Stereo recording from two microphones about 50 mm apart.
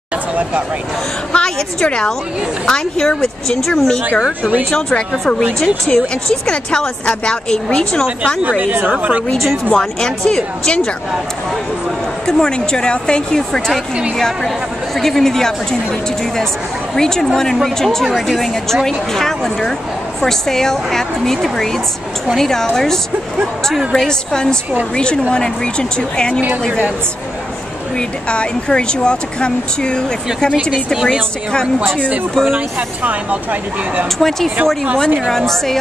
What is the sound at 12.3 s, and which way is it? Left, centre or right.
Speech, centre.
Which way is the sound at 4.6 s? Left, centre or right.
Centre.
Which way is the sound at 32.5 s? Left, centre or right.
Right.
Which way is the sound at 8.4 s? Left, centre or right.
Right.